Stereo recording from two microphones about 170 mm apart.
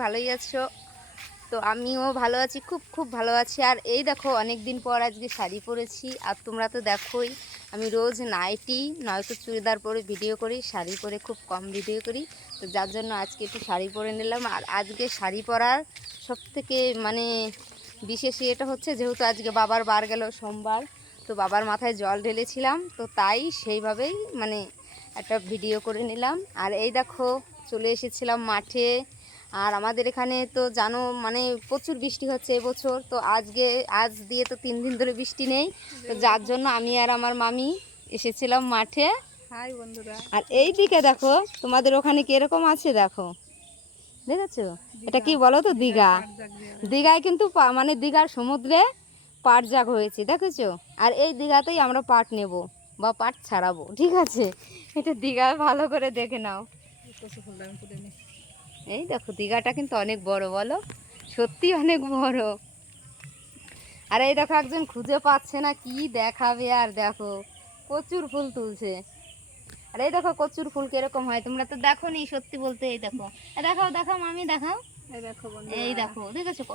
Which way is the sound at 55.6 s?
15° right (ahead or behind).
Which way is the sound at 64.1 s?
5° right (ahead or behind).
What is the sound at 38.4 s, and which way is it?
Speech, 35° left (ahead or behind).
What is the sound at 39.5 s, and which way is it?
Speech, 20° left (ahead or behind).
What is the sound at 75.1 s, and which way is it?
Speech, 20° right (ahead or behind).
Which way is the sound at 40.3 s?
45° left (ahead or behind).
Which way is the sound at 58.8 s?
20° right (ahead or behind).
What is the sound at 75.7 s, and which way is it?
Speech, 30° right (ahead or behind).